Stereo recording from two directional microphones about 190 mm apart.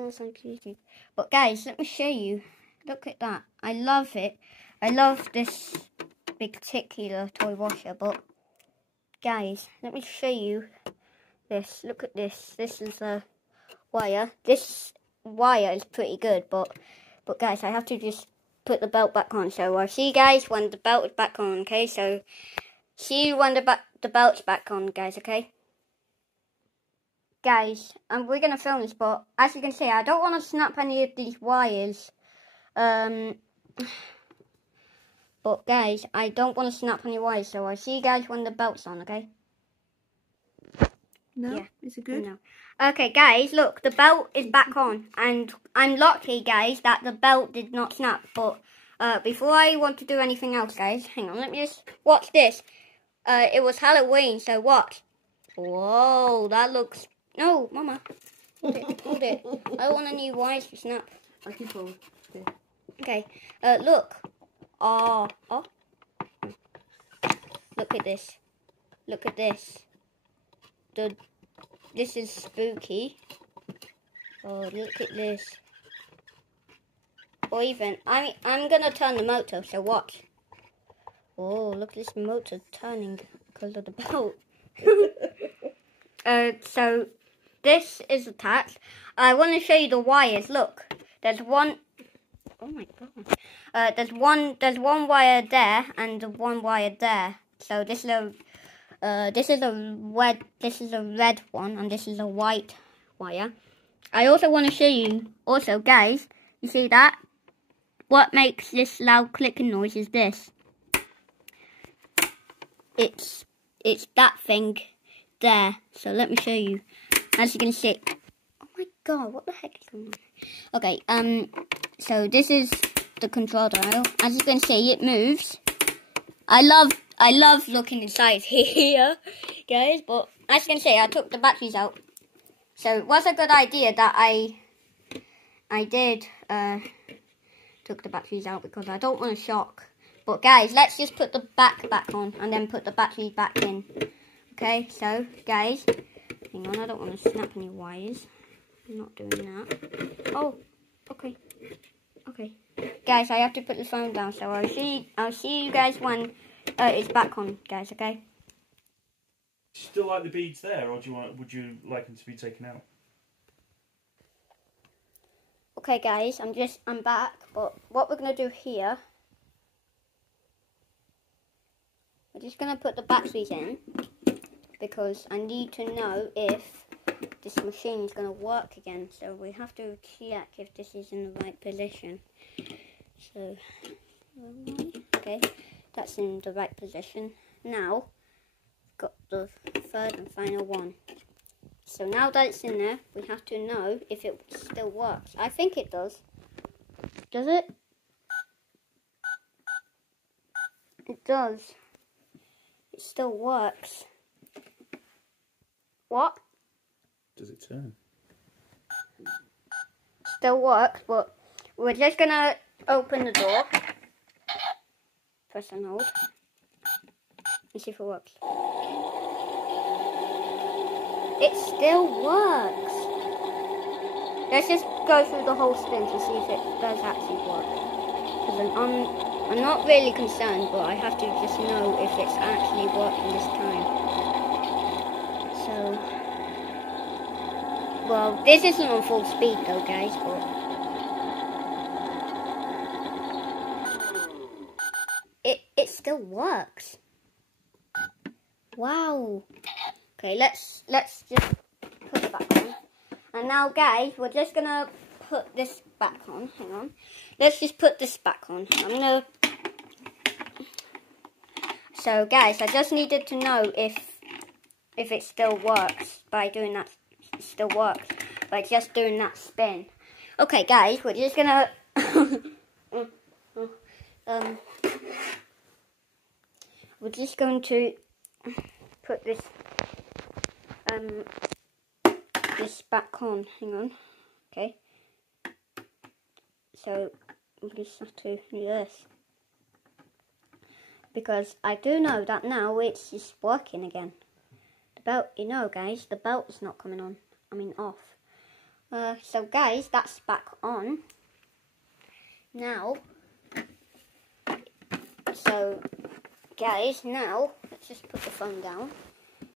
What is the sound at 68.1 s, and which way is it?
Speech, 35° right (ahead or behind).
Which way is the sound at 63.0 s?
40° right (ahead or behind).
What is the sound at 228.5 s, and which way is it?
A woman's voice, 10° left (ahead or behind).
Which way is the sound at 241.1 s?
10° left (ahead or behind).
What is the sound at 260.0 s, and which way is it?
Typing, centre (ahead or behind).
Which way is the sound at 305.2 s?
20° left (ahead or behind).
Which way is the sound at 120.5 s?
20° left (ahead or behind).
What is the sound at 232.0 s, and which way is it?
Speech, 40° left (ahead or behind).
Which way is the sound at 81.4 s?
40° right (ahead or behind).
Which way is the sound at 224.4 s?
5° left (ahead or behind).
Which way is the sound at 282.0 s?
5° right (ahead or behind).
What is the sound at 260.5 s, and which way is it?
Computer keyboard, 25° left (ahead or behind).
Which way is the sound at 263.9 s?
45° left (ahead or behind).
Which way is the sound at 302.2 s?
15° left (ahead or behind).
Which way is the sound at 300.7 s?
15° right (ahead or behind).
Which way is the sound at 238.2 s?
10° left (ahead or behind).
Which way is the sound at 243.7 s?
25° left (ahead or behind).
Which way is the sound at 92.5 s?
Centre (ahead or behind).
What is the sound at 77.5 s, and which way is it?
Speech, 35° right (ahead or behind).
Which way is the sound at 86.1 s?
5° left (ahead or behind).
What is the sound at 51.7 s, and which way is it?
A woman's voice, 35° right (ahead or behind).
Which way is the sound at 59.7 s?
50° right (ahead or behind).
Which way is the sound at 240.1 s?
20° left (ahead or behind).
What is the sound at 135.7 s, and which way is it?
Speech, 20° left (ahead or behind).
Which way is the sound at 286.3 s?
35° right (ahead or behind).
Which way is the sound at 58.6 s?
30° right (ahead or behind).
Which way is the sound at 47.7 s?
10° left (ahead or behind).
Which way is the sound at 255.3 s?
30° left (ahead or behind).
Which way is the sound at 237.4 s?
20° left (ahead or behind).